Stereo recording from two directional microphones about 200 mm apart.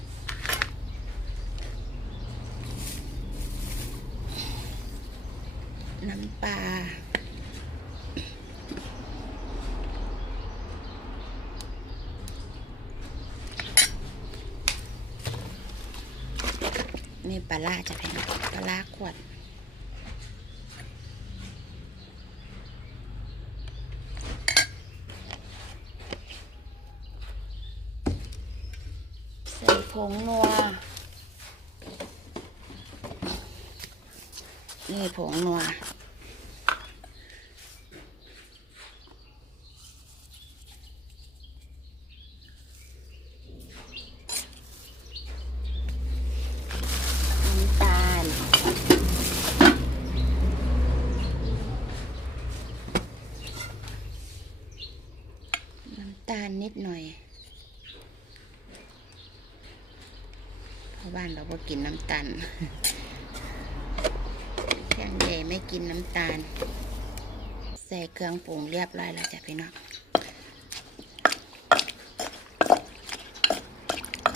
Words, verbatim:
น้ำปลานี่ปลาล่าจะแพงปลาล่าขวดใส่ผงนัวนี่ผงนัวตาลนิดหน่อยเพราะบ้านเราก็กินน้ำตาลแค่ใหญ่ไม่กินน้ำตาลใส่เครื่องปรุงเรียบร้อยแล้วจ้ะพี่น้อง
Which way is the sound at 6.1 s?
50° right (ahead or behind).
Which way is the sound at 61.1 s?
50° right (ahead or behind).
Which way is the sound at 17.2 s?
40° right (ahead or behind).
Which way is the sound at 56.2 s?
45° right (ahead or behind).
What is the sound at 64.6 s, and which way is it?
Speech, 50° right (ahead or behind).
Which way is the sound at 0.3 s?
5° left (ahead or behind).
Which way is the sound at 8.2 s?
45° right (ahead or behind).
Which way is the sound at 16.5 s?
25° right (ahead or behind).